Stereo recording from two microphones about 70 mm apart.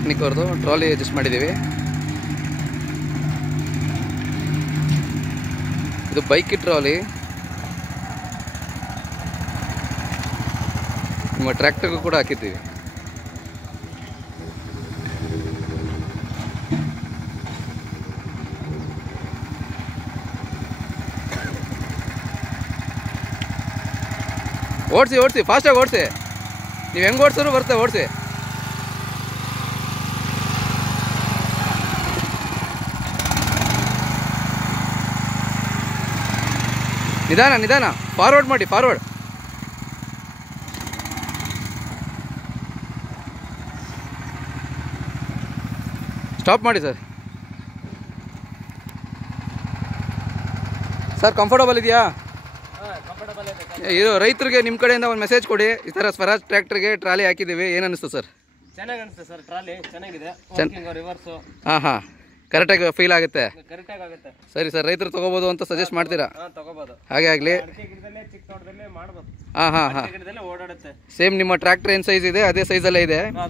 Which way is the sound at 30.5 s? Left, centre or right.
Left.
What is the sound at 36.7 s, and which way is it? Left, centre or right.
Speech, centre.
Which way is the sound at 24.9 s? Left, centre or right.
Centre.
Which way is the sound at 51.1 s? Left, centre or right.
Right.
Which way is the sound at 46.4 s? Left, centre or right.
Centre.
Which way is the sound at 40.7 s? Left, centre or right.
Left.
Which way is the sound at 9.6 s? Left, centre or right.
Left.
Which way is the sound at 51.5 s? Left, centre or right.
Right.